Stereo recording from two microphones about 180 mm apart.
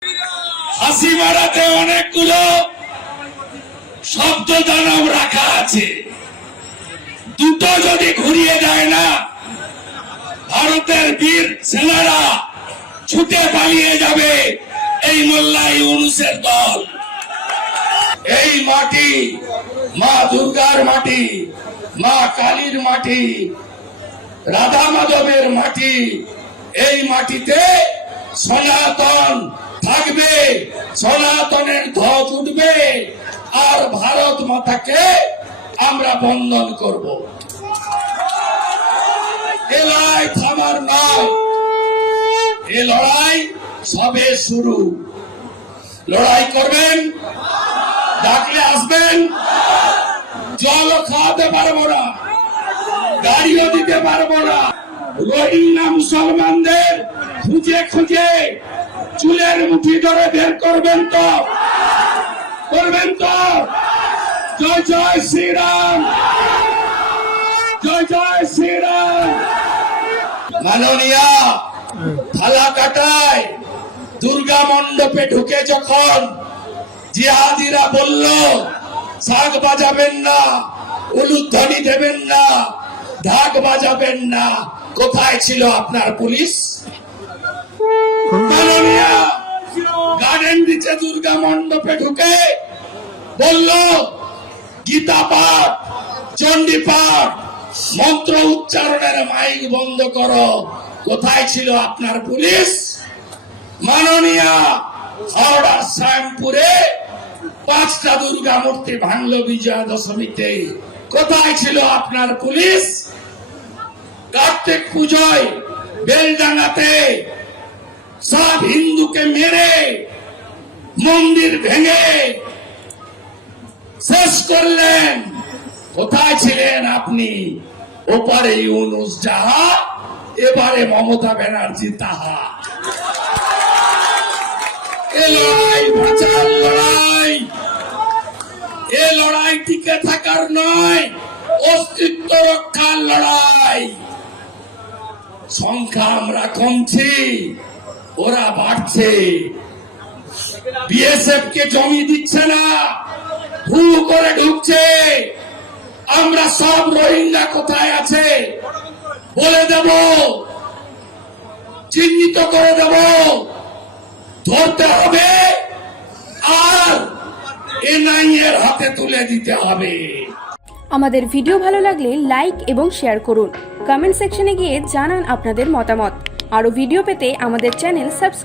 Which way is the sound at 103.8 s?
55° right (ahead or behind).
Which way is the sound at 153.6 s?
55° right (ahead or behind).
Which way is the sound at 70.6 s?
50° right (ahead or behind).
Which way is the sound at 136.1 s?
55° right (ahead or behind).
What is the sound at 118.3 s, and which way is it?
A man's voice, 55° right (ahead or behind).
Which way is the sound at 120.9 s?
55° right (ahead or behind).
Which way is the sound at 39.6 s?
55° right (ahead or behind).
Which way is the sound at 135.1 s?
55° right (ahead or behind).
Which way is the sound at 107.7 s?
55° right (ahead or behind).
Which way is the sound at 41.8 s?
45° right (ahead or behind).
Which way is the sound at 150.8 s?
55° right (ahead or behind).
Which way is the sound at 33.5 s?
55° right (ahead or behind).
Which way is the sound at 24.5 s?
50° right (ahead or behind).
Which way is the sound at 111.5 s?
55° right (ahead or behind).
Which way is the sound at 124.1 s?
55° right (ahead or behind).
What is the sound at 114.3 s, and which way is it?
A man's voice, 55° right (ahead or behind).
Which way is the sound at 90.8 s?
55° right (ahead or behind).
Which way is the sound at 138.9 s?
55° right (ahead or behind).